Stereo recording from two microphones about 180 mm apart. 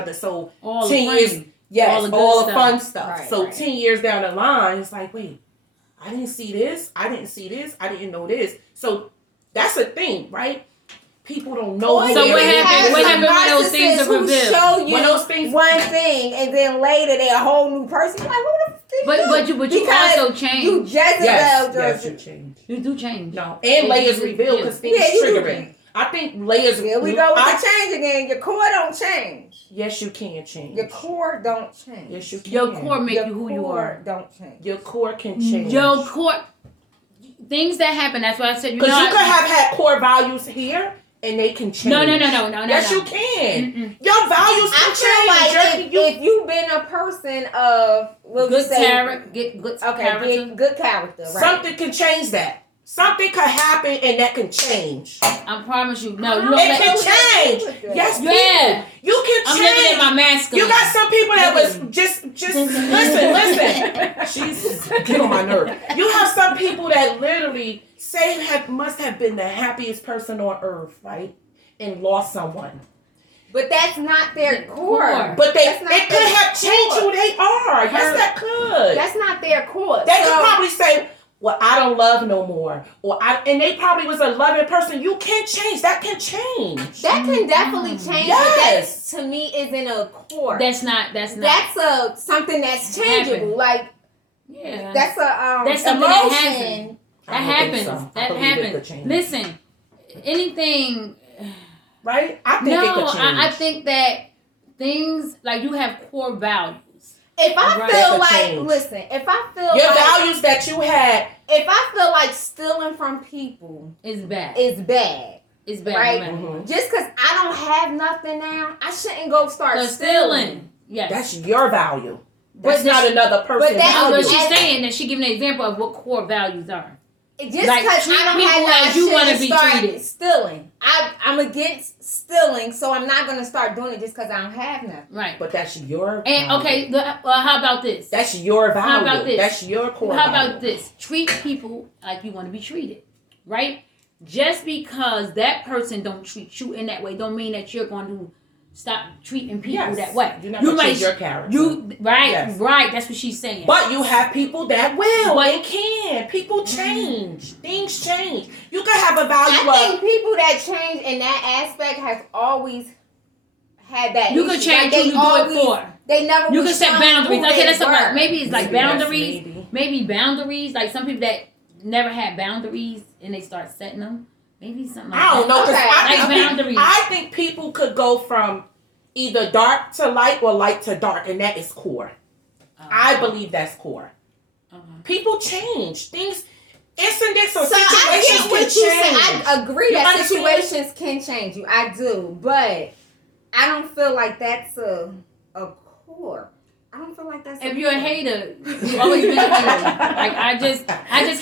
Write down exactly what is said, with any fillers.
So all ten years, yes, all, all the fun stuff. Right, so right. ten years down the line, it's like, wait, I didn't see this. I didn't see this. I didn't know this. So that's a thing, right? People don't know. Well, so what happened? What happened when those things are revealed? Show you when those things one thing, and then later they're a whole new person. Like, who the f- But you? but you but you because also change. You Jezebel. Yes, yes, you change. You do change. No, and layers reveal because things yeah, triggering. I think layers. Here we go with I, the change again. Your core don't change. Yes, you can change. Your core don't change. Yes, you can. Your core make Your you who you are. Don't change. Your core can change. Your core. Things that happen. That's what I said. Because you, you could have had core values here. And they can change. No, no, no, no, no, yes, no. Yes, you can. Mm-mm. Your values can I change. Feel like if, if you've been a person of we'll good character, get good okay, character, get good character, right? Something can change that. Something could happen and that can change. I promise you. No, you don't it can change. Yes, yeah. People. You can I'm change. I'm looking at my masculine. You got some people that was just, just listen, listen. Jesus, get on my nerve. You have some people that literally say have must have been the happiest person on earth, right? And lost someone. But that's not their core. core. But they, they could have changed who they are. Yes, that could. That's not their core. They so, could probably say, well, I don't love no more. Or I, and they probably was a loving person. You can change. That can change. That can definitely change. Yes. But that, to me, isn't a core. That's not, that's not. That's a, something that's changeable. Like, yeah. That's a, um, that's something emotion. That happens. That happens. So. That happens. Listen, anything. Right? I think no, it could change. I, I think that things, like you have core values. If I right. feel like, change. listen, if I feel Your like. Your values that you had. If I feel like stealing from people. Is bad. Is bad. It's bad. Right? Mm-hmm. Just because I don't have nothing now, I shouldn't go start so stealing. stealing. Yes. That's your value. That's but not this, another person's value. But she's saying that she's giving an example of what core values are. Just because like, I don't have that, you want to be treated. Stealing. I, I'm against stealing, so I'm not going to start doing it just because I don't have nothing. Right. But that's your and value. Okay, well, how about this? That's your value. How about this? That's your core How value. About this? Treat people like you want to be treated, right? Just because that person don't treat you in that way don't mean that you're going to stop treating people yes. that way. You're not you might, your character. You right, yes. right. That's what she's saying. But you have people that will but, and can. People change. Mm-hmm. Things change. You can have a value. I think of, people that change in that aspect has always had that. You issue. Can change like who you always, do it for. They never. You can set boundaries. Okay, that's about maybe it's like maybe boundaries. Maybe. maybe boundaries. Like some people that never had boundaries and they start setting them. Maybe something like I don't that. know. Okay. I, like think, I think people could go from either dark to light or light to dark, and that is core. Uh-huh. I believe that's core. Uh-huh. People change. Things, incidents or so situations can change. I agree you that situations can change you. I do. But I don't feel like that's a, a core. I don't feel like that's. If a you're core. a hater, you've always been a hater. Like I just, I just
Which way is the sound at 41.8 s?
Centre (ahead or behind).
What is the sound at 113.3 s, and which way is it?
A woman's voice, 20° right (ahead or behind).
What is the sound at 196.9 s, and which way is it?
A woman's voice, 20° right (ahead or behind).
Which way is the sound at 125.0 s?
Centre (ahead or behind).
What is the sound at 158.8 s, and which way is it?
Speech, 20° left (ahead or behind).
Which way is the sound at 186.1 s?
20° left (ahead or behind).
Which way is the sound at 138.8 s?
Centre (ahead or behind).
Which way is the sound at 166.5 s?
Centre (ahead or behind).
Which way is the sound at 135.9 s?
15° left (ahead or behind).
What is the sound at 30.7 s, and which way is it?
Speech, 20° right (ahead or behind).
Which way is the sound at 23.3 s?
15° left (ahead or behind).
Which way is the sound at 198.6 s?
20° right (ahead or behind).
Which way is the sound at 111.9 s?
20° right (ahead or behind).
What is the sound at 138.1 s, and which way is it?
Speech, 20° left (ahead or behind).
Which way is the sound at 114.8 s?
20° right (ahead or behind).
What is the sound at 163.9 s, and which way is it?
A child's voice, 20° right (ahead or behind).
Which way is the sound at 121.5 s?
15° left (ahead or behind).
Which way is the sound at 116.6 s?
20° right (ahead or behind).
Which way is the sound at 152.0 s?
Centre (ahead or behind).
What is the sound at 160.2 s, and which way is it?
A child's voice, 20° right (ahead or behind).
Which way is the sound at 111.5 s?
20° right (ahead or behind).